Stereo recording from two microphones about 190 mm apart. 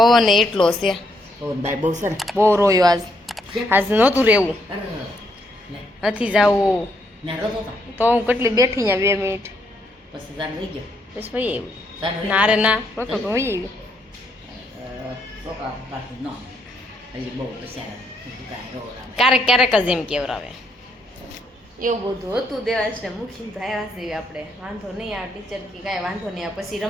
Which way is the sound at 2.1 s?
Centre (ahead or behind).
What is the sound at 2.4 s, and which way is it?
A woman's voice, 15° right (ahead or behind).